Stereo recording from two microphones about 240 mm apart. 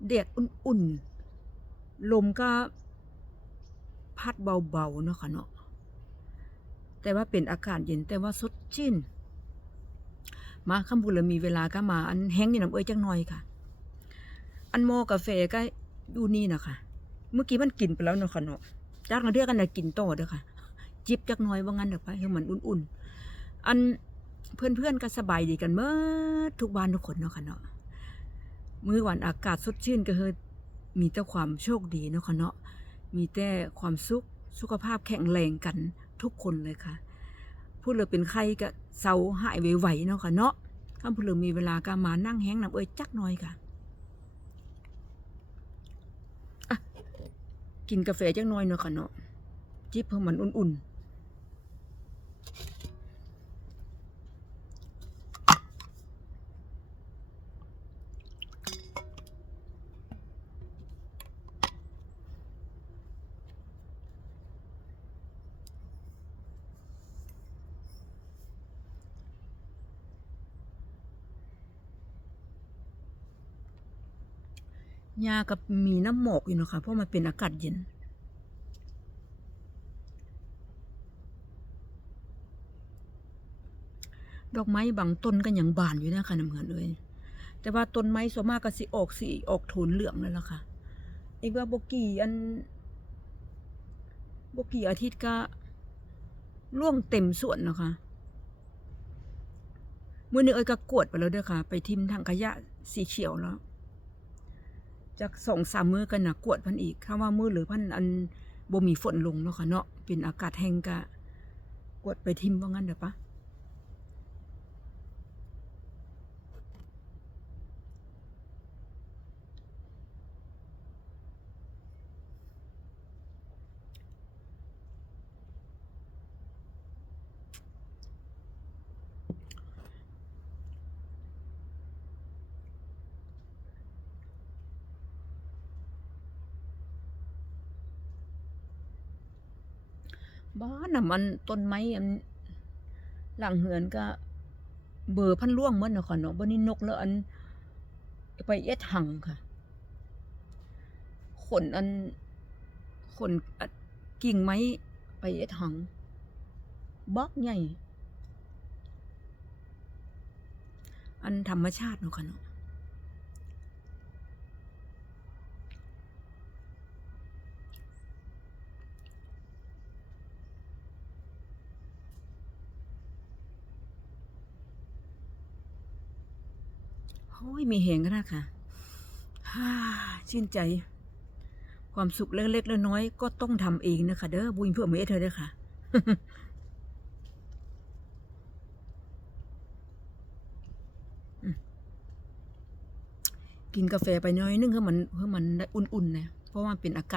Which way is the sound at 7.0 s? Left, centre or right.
Centre.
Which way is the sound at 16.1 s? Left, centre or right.
Centre.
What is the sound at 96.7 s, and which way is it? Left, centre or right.
Speech, centre.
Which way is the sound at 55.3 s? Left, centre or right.
Centre.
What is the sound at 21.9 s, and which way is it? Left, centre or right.
Speech, centre.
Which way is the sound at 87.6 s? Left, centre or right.
Centre.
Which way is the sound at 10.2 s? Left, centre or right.
Centre.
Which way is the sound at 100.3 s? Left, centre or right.
Centre.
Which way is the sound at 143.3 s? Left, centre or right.
Centre.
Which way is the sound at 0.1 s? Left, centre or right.
Centre.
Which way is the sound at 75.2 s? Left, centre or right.
Centre.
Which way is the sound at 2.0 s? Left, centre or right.
Centre.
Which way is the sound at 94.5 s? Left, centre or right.
Centre.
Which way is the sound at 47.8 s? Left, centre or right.
Centre.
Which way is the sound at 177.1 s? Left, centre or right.
Centre.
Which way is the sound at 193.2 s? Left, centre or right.
Centre.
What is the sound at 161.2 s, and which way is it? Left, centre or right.
A woman's voice, centre.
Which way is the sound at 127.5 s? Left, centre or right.
Centre.